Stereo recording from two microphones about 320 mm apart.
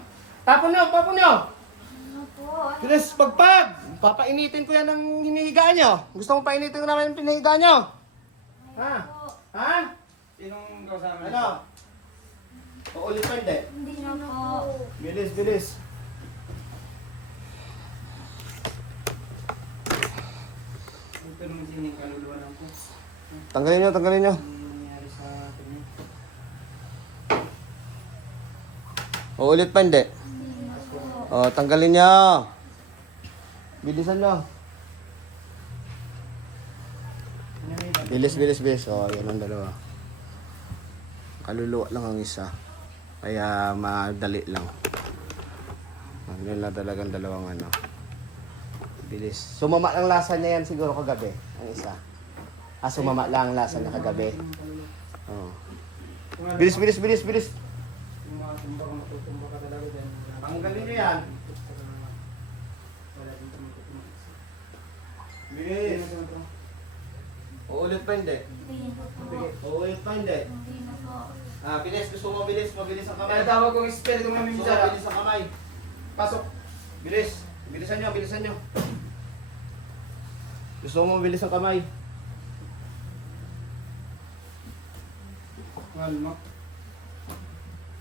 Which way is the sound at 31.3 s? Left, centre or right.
Centre.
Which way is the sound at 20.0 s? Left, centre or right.
Centre.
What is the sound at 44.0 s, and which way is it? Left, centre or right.
A man's voice, centre.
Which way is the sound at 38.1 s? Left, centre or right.
Centre.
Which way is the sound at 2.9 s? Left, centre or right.
Right.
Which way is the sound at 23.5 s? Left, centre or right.
Centre.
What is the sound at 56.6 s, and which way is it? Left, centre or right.
A man's voice, centre.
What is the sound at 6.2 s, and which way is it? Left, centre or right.
A woman's voice, centre.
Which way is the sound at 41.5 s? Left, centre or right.
Centre.